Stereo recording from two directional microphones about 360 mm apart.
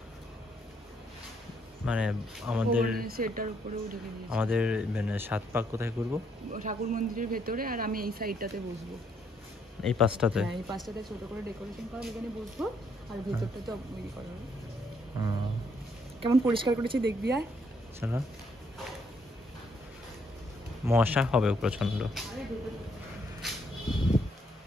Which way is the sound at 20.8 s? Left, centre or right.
Centre.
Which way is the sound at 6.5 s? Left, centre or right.
Right.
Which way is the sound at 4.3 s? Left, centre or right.
Centre.